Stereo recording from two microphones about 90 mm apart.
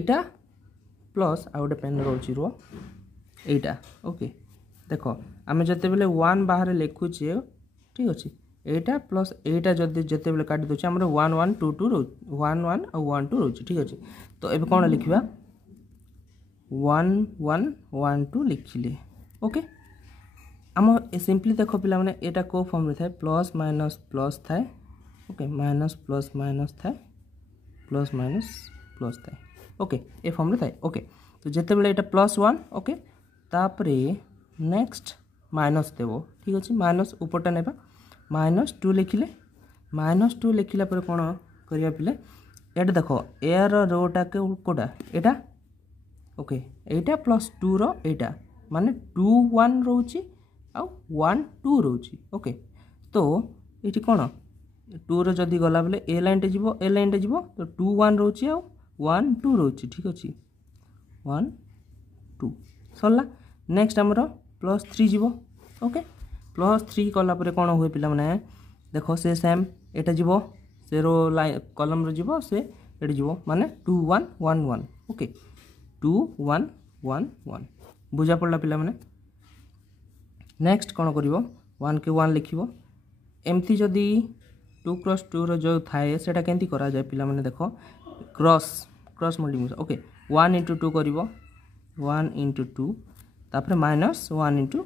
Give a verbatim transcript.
एटा plus आ गोटे pen रोची रो एटा okay देख आम जिते बेले वन बाहर लिखुचे ठीक अच्छे एटा प्लस एटा जदि जिते बेले काटी दूचे आम one one two to row one one और वन टू रोचे ठीक अच्छे तो ये कौन लिखा one one one two लिखिले okay आम सिंपली देख पिला माने एटा को फॉर्म रे थाए प्लस माइनस प्लस थाए ओके माइनस प्लस माइनस थाए प्लस माइनस प्लस थाए ओके ए फॉर्म रे थाए ओके तो जिते बेले एटा प्लस वन ओके तापरे नेक्स्ट माइनस देव ठीक अच्छे माइनस ऊपरटा नेबा माइनस टू लिखिले माइनस टू लिखिला पर कौन करिया पिले एटा देख एयर रोटा के कोटा एटा ओके एटा प्लस टू रो एटा माने to one रोची uh one two रोची okay तो ये कौन टू रो जदि गला बेले ए लाइन टे जीवो ए लाइन टे जीवो तो to one रोची uh one two रोची ठीक अच्छे वन टू सरला नेक्स्ट आमर प्लस थ्री जीवो ओके प्लस थ्री कला परे कौन हुए पिला माने देखो से सेम एटा जीवो से रो लाइन कलम रो जीवो से एटा जीवो माने to one one one okay to one one one बुझा पड़ला पिला माने नेक्स्ट कौन करिवो वन के वन लिखिवो एमथी जदि टू क्रॉस टू रो जो थाए सेटा केंती करा जाय पिला माने देखो cross cross multiplication okay one into two करिवो one into two तापर माइनस वन इंटू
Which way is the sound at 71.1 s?
40° left (ahead or behind).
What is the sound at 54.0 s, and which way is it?
Speech, 35° left (ahead or behind).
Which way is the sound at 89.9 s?
40° left (ahead or behind).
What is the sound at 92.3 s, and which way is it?
Speech, 35° left (ahead or behind).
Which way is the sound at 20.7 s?
35° left (ahead or behind).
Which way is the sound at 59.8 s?
50° left (ahead or behind).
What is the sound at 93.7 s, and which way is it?
Speech, 20° left (ahead or behind).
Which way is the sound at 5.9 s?
35° left (ahead or behind).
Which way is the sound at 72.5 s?
45° left (ahead or behind).